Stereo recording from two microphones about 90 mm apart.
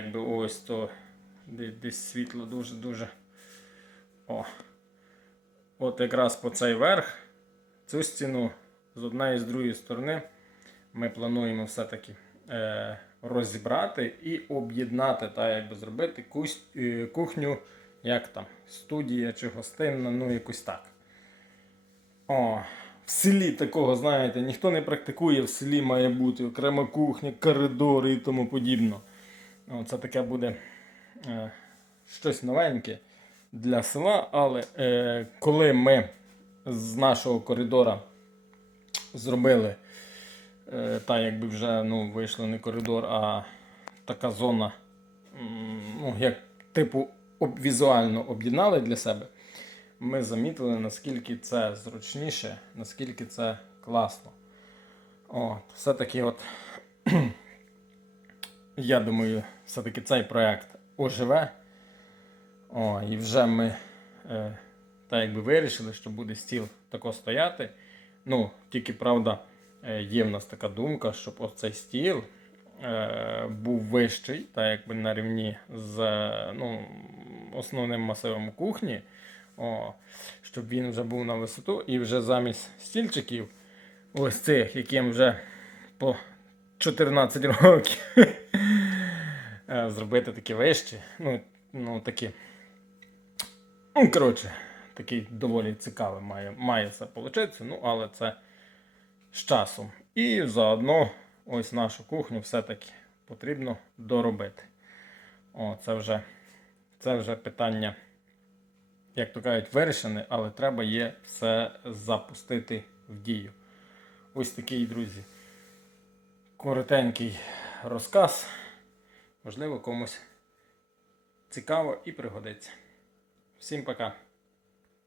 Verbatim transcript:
Якби ось то десь світло дуже-дуже. О. От якраз по цей верх, цю стіну з однієї і з другої сторони ми плануємо все-таки е, розібрати і об'єднати, так якби зробити кусь, е, кухню, як там, студія чи гостинна, ну якось так. О, в селі такого, знаєте, ніхто не практикує, в селі має бути окрема кухня, коридори і тому подібне. О, це таке буде е, щось новеньке для села, але е, коли ми з нашого коридора зробили, е, та якби вже ну, вийшло не коридор, а така зона, ну, як типу об, візуально об'єднали для себе, ми замітили, наскільки це зручніше, наскільки це класно. От, все-таки от, я думаю, все-таки цей проєкт оживе. О, і вже ми е, так якби вирішили, що буде стіл тако стояти. Ну, тільки, правда, е, є в нас така думка, щоб оцей стіл е, був вищий, так якби на рівні з ну, основним масивом кухні. О, щоб він вже був на висоту і вже замість стільчиків, ось цих, яким вже по чотирнадцять років, зробити такі вищі, ну, ну такі, ну, коротше, такий доволі цікавий має, має все вийти, ну, але це з часом. І заодно ось нашу кухню все-таки потрібно доробити. О, це вже, це вже питання, як то кажуть, вирішене, але треба є все запустити в дію. Ось такий, друзі, коротенький розказ. Можливо, комусь цікаво і пригодиться. Всім пока!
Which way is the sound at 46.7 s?
20° left (ahead or behind).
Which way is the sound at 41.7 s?
20° left (ahead or behind).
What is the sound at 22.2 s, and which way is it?
Speech, 30° left (ahead or behind).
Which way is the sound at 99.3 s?
25° left (ahead or behind).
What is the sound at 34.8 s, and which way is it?
Speech, 20° left (ahead or behind).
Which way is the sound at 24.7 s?
25° left (ahead or behind).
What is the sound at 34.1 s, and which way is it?
Speech, 5° left (ahead or behind).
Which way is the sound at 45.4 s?
30° left (ahead or behind).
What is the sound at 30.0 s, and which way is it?
Speech, 20° left (ahead or behind).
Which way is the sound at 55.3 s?
30° left (ahead or behind).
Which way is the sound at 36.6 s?
20° left (ahead or behind).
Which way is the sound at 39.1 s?
45° left (ahead or behind).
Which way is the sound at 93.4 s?
35° left (ahead or behind).